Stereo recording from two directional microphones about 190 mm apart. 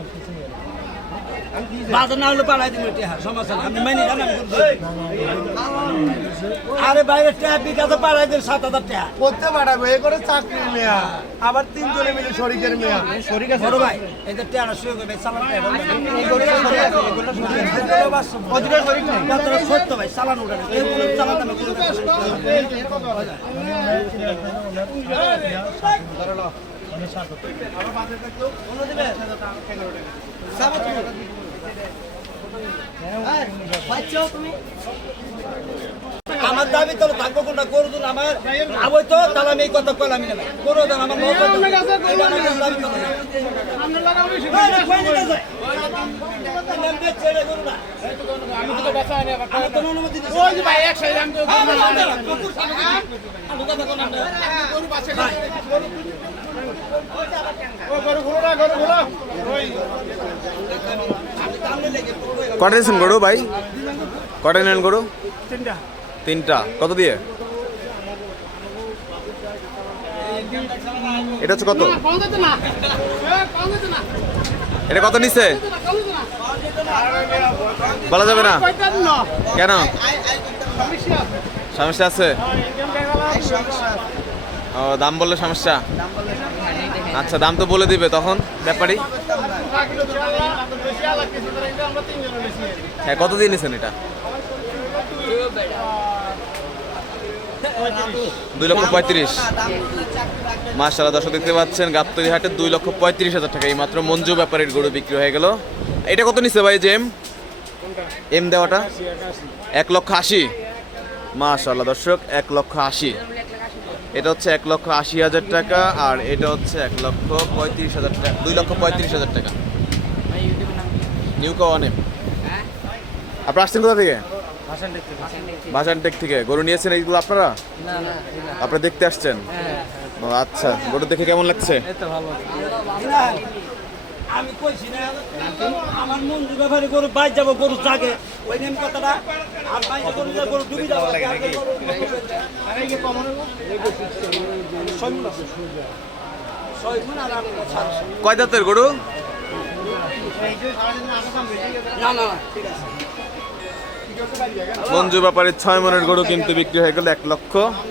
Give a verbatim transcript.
বাজার না হলে পাড়াই দিব সমস্যা না আমি মাইনি জানাম আরে বাইরে টাকা বিকাতে পাড়াই দেন সাত হাজার টাকা করতে পাঠাবো এ করে চাকরি মেয়া আবার তিনজনে মিলে শরীরের মেয়া শরীর আছে বড় ভাই এই যে টাকা শুয়ে গবে চালান টাকা এইগুলো শরীর আছে এগুলো শরীর আছে ওদিকে শরীর নাই মাত্র সত্য ভাই চালান উড়া এইগুলো চালান দাম ধরলো আমি সাত আবার বাজার থাকলো কোন দিবে সাত টাকা আমার দাবি তো থাকবো কোনটা করু দিন আমার আবই তো তাহলে আমি এই কথা কইলাম না করু দেন আমার কটা দিয়েছেন গরু ভাই কটা নেন গরু তিনটা তিনটা কত দিয়ে এটা হচ্ছে কত এটা কত নিচ্ছে বলা যাবে না কেন সমস্যা আছে ও দাম বললে সমস্যা আচ্ছা দাম তো বলে দিবে তখন ব্যাপারই হ্যাঁ কত দিয়ে নিছেন এটা দুই লক্ষ পঁয়ত্রিশ মাশাআল্লাহ দর্শক দেখতে পাচ্ছেন গাবতলী হাটে দুই লক্ষ পঁয়ত্রিশ হাজার টাকা এই মাত্র মঞ্জু ব্যাপারীর গরু বিক্রি হয়ে গেল এটা কত নিচ্ছে ভাই জেম এম দেওয়াটা এক লক্ষ আশি মাশাআল্লাহ দর্শক এক লক্ষ আশি এটা হচ্ছে এক লক্ষ আশি হাজার টাকা আর এটা হচ্ছে এক লক্ষ পঁয়ত্রিশ হাজার টাকা দুই লক্ষ পঁয়ত্রিশ হাজার টাকা নিউ কাওয়ানেম আপনি আসছেন কোথা থেকে ভাষানটেক থেকে গরু নিয়েছেন এইগুলো আপনারা আপনারা দেখতে আসছেন আচ্ছা গরু দেখে কেমন লাগছে আমি কইছি না আমার মঞ্জু ব্যাপারে গরু বাইর যাব গরু জাগে ওই নেম কথাটা আর বাইরে গরু গরু ডুবি যাব আরে কি কমন কয় দাঁতের গরু না না ঠিক আছে মঞ্জু ব্যাপারে ছয় মনের গরু কিন্তু বিক্রি হয়ে গেল এক লক্ষ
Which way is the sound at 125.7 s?
10° left (ahead or behind).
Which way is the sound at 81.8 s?
Centre (ahead or behind).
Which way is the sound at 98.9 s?
Centre (ahead or behind).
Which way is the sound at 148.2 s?
5° right (ahead or behind).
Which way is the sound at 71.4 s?
20° left (ahead or behind).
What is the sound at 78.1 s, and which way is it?
Speech, 5° left (ahead or behind).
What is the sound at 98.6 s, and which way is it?
Speech, 10° left (ahead or behind).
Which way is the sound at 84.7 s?
5° right (ahead or behind).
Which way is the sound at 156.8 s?
15° left (ahead or behind).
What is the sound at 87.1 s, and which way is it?
Speech, centre (ahead or behind).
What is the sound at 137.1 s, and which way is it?
A man's voice, centre (ahead or behind).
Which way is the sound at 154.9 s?
10° left (ahead or behind).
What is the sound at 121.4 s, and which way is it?
Speech, 20° right (ahead or behind).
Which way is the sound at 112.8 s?
Centre (ahead or behind).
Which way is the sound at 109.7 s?
Centre (ahead or behind).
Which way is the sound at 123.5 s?
20° left (ahead or behind).